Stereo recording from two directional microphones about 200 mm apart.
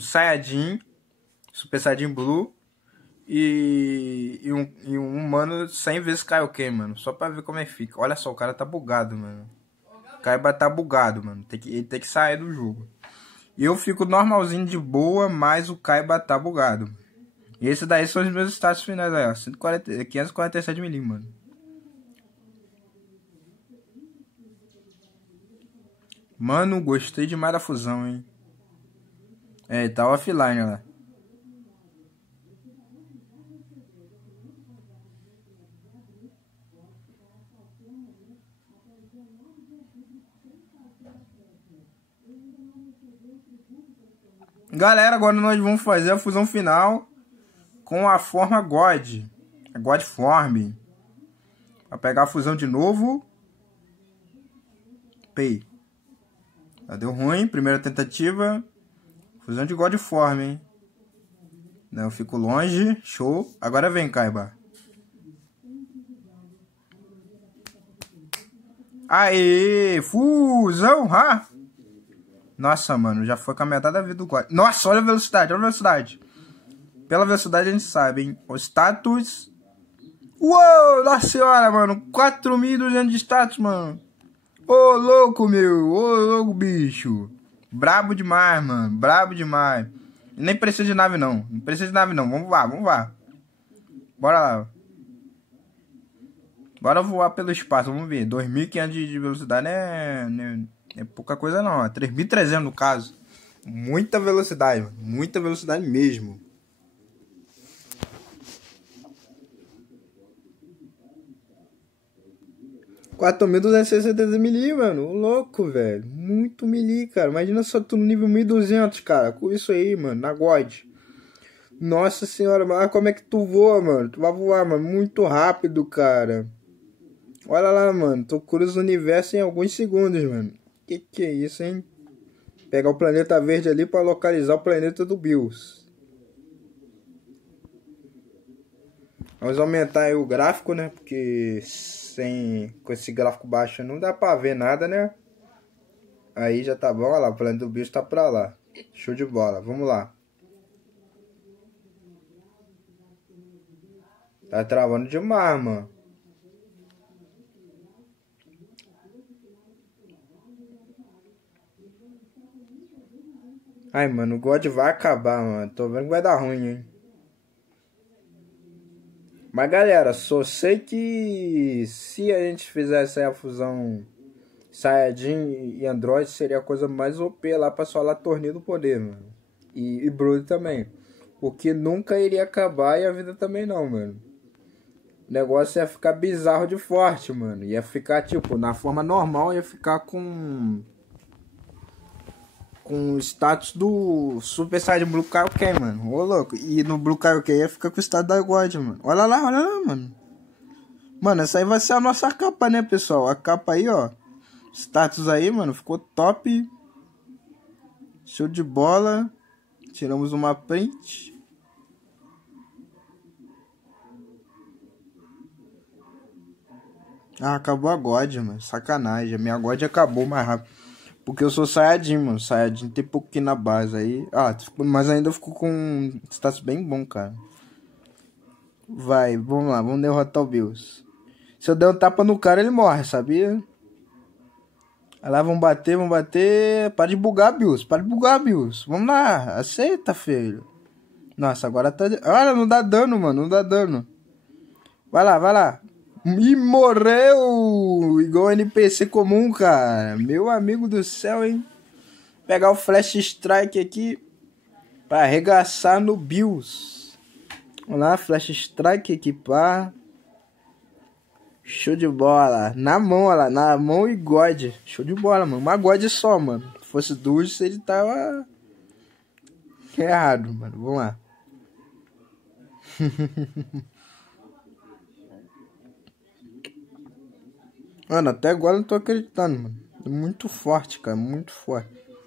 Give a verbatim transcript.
Saiyajin, Super Saiyajin Blue e, e, um, e um humano cem vezes Kaioken, mano. Só pra ver como é que fica. Olha só, o cara tá bugado, mano. O Kaiba tá bugado, mano. Tem que, ele tem que sair do jogo. Eu fico normalzinho de boa, mas o Kaiba tá bugado. E esses daí são os meus status finais, aí, ó. cento e quarenta, quinhentos e quarenta e sete milímetros, mano. Mano, gostei demais da fusão, hein. É, tá offline, ó. Galera, agora nós vamos fazer a fusão final com a forma God. A God Form. Pra pegar a fusão de novo. Pei. Já deu ruim. Primeira tentativa. Fusão de God Form, hein. Não, eu fico longe. Show. Agora vem, Kaiba. Aê! Fusão! Ha! Nossa, mano, já foi com a metade da vida do God. Nossa, olha a velocidade, olha a velocidade. Pela velocidade a gente sabe, hein. O status. Uou, nossa senhora, mano. quatro mil e duzentos de status, mano. Ô, louco, meu. Ô, louco, bicho. Brabo demais, mano. Brabo demais. Nem precisa de nave, não. Não precisa de nave, não. Vamos lá, vamos lá. Bora lá. Bora voar pelo espaço, vamos ver. dois mil e quinhentos de velocidade é... Né? É pouca coisa não, é três mil e trezentos no caso. Muita velocidade, mano. Muita velocidade mesmo. quatro mil duzentos e sessenta mili, mano. Ô, louco, velho. Muito mili, cara. Imagina só tu no nível mil e duzentos, cara. Com isso aí, mano. Na God. Nossa senhora, mas como é que tu voa, mano? Tu vai voar, mano. Muito rápido, cara. Olha lá, mano. Tu cruza o universo em alguns segundos, mano. Que que é isso, hein? Pegar o planeta verde ali para localizar o planeta do Bills. Vamos aumentar aí o gráfico, né? Porque sem, com esse gráfico baixo não dá para ver nada, né? Aí já tá bom. Olha lá, o planeta do Bills tá para lá. Show de bola. Vamos lá. Tá travando demais, mano. Ai, mano, o God vai acabar, mano. Tô vendo que vai dar ruim, hein. Mas, galera, só sei que se a gente fizesse a fusão Saiyajin e Android, seria a coisa mais O P lá pra solar torneio do poder, mano. E, e Broly também. O que nunca iria acabar e a vida também não, mano. O negócio ia ficar bizarro de forte, mano. Ia ficar, tipo, na forma normal, ia ficar com... com o status do Super Saiyajin Blue Kaioken, mano. Ô, louco. E no Blue Kaioken ia ficar com o status da God, mano. Olha lá, olha lá, mano. Mano, essa aí vai ser a nossa capa, né, pessoal? A capa aí, ó. Status aí, mano. Ficou top. Show de bola. Tiramos uma print. Ah, acabou a God, mano. Sacanagem. A minha God acabou mais rápido. Porque eu sou Saiyajin, mano. Saiyajin tem pouquinho na base aí. Ah, mas ainda ficou com um status bem bom, cara. Vai, vamos lá. Vamos derrotar o Bills. Se eu der um tapa no cara, ele morre, sabia? Aí lá, vamos bater, vamos bater. Para de bugar, Bills. Para de bugar, Bills. Vamos lá. Aceita, filho. Nossa, agora tá... Olha, não dá dano, mano. Não dá dano. Vai lá, vai lá. E morreu! Igual N P C comum, cara. Meu amigo do céu, hein? Pegar o Flash Strike aqui pra arregaçar no Bills. Vamos lá, Flash Strike equipar. Show de bola. Na mão, olha lá. Na mão e God. Show de bola, mano. Uma God só, mano. Se fosse duas, ele tava errado, mano. Vamos lá. Mano, até agora eu não tô acreditando, mano. É muito forte, cara. Muito forte.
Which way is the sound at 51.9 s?
15° left (ahead or behind).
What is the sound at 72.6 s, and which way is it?
Speech, 10° left (ahead or behind).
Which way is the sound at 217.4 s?
15° left (ahead or behind).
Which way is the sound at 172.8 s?
Centre (ahead or behind).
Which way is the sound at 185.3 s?
Centre (ahead or behind).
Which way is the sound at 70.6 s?
10° left (ahead or behind).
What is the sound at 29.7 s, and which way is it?
Speech, 10° left (ahead or behind).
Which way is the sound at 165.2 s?
Centre (ahead or behind).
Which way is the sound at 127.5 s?
Centre (ahead or behind).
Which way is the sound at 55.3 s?
15° left (ahead or behind).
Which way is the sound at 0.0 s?
10° left (ahead or behind).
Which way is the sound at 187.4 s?
Centre (ahead or behind).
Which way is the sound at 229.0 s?
10° left (ahead or behind).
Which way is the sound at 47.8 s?
10° left (ahead or behind).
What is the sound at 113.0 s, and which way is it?
Speech, centre (ahead or behind).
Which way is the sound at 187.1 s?
10° right (ahead or behind).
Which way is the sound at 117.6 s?
5° right (ahead or behind).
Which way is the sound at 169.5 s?
Centre (ahead or behind).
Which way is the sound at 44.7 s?
15° left (ahead or behind).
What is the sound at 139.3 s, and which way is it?
Speech, 5° right (ahead or behind).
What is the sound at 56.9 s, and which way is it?
Speech, 15° left (ahead or behind).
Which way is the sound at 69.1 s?
10° left (ahead or behind).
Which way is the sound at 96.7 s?
10° left (ahead or behind).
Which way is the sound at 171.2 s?
15° left (ahead or behind).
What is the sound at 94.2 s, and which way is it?
Speech, 10° left (ahead or behind).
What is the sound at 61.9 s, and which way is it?
Speech, 15° left (ahead or behind).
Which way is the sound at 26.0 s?
10° left (ahead or behind).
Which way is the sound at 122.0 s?
Centre (ahead or behind).